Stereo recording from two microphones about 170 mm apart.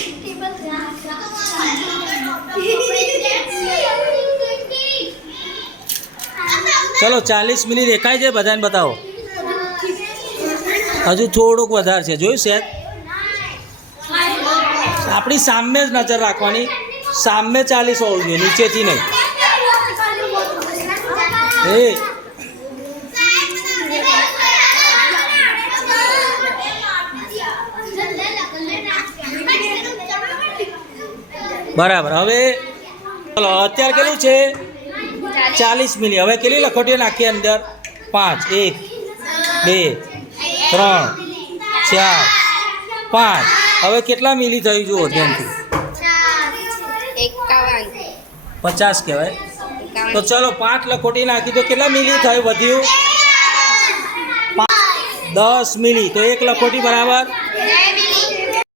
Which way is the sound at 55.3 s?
25° right (ahead or behind).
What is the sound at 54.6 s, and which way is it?
Children playing, 20° right (ahead or behind).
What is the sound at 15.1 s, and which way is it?
A woman's voice, 25° right (ahead or behind).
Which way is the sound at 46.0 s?
70° right (ahead or behind).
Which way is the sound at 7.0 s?
20° right (ahead or behind).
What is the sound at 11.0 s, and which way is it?
Speech, 25° right (ahead or behind).